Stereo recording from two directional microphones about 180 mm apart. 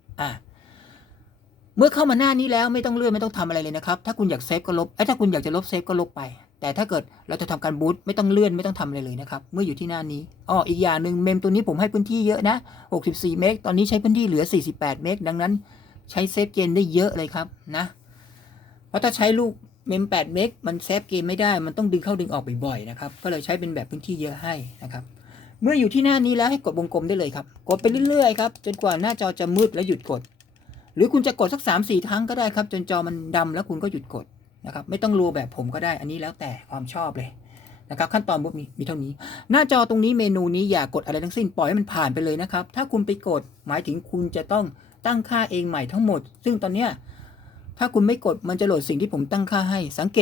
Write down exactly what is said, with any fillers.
อ่ะเมื่อเข้ามาหน้านี้แล้วไม่ต้องเลื่อนไม่ต้องทำอะไรเลยนะครับถ้าคุณอยากเซฟก็ลบไอ้ถ้าคุณอยากจะลบเซฟก็ลบไปแต่ถ้าเกิดเราจะทำการบูตไม่ต้องเลื่อนไม่ต้องทำอะไรเลยนะครับเมื่ออยู่ที่หน้านี้อ้ออีกอย่างหนึ่งเมมตัวนี้ผมให้พื้นที่เยอะนะหกสิบสี่เมกตอนนี้ใช้พื้นที่เหลือสี่สิบแปดเมกดังนั้นใช้เซฟเกมได้เยอะเลยครับนะเพราะถ้าใช้ลูกเมมแปดเมกมันเซฟเกมไม่ได้มันต้องดึงเข้าดึงออกบ่อยๆนะครับก็เลยใช้เป็นแบบพื้นที่เยอะให้นะครับเมื่ออยู่ที่หน้านี้แล้วให้กดวงกลมได้เลยครับกดไปเรื่อยๆครับจนกว่าหน้าจอจะมืดแล้วหยุดกดหรือคุณจะกดสัก สามสี่ ครั้งก็ได้ครับจนจอมันดำแล้วคุณก็หยุดกดนะครับไม่ต้องรัวแบบผมก็ได้อันนี้แล้วแต่ความชอบเลยนะครับขั้นตอนมีมีเท่านี้หน้าจอตรงนี้เมนูนี้อย่ากดอะไรทั้งสิ้นปล่อยให้มันผ่านไปเลยนะครับถ้าคุณไปกดหมายถึงคุณจะต้องตั้งค่าเองใหม่ทั้งหมดซึ่งตอนเนี้ยถ้าคุณไม่กดมันจะโหลดสิ่งที่ผมตั้งค่าให้สังเกต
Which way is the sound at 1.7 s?
25° left (ahead or behind).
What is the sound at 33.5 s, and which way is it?
Speech, 25° left (ahead or behind).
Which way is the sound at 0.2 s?
30° left (ahead or behind).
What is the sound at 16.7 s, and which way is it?
Speech, 20° left (ahead or behind).